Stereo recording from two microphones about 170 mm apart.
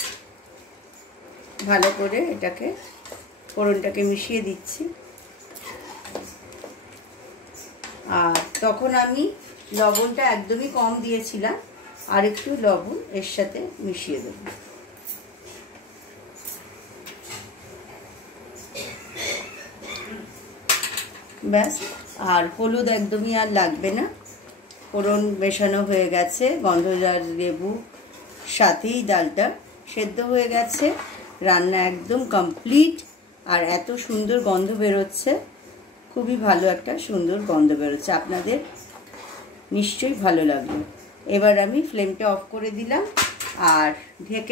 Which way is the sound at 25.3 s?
45° left (ahead or behind).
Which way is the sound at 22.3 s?
35° left (ahead or behind).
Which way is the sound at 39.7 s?
35° left (ahead or behind).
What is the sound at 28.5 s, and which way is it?
A woman's voice, 40° left (ahead or behind).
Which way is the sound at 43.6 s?
70° left (ahead or behind).